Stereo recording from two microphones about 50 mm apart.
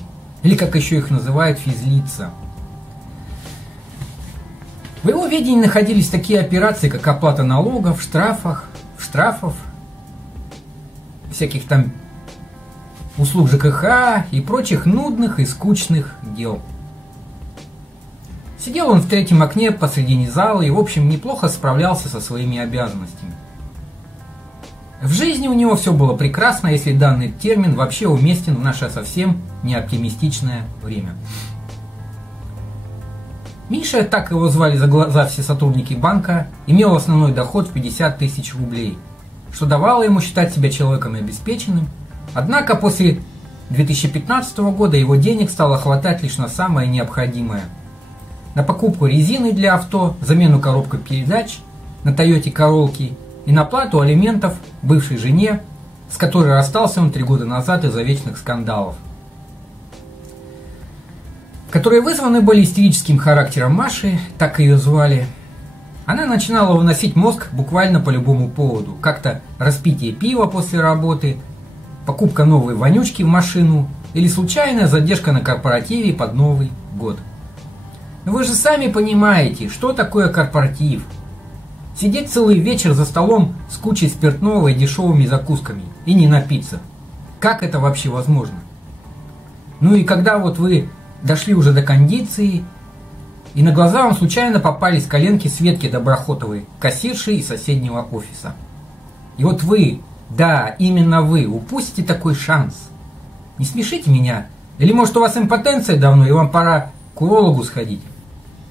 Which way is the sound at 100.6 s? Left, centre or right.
Centre.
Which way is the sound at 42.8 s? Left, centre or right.
Centre.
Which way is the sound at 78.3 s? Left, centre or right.
Left.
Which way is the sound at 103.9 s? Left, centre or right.
Centre.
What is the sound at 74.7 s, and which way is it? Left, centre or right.
A man's voice, left.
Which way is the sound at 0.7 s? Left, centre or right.
Centre.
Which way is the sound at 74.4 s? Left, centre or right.
Centre.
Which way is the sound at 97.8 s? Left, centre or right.
Centre.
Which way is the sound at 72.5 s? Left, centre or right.
Centre.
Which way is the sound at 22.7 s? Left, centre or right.
Centre.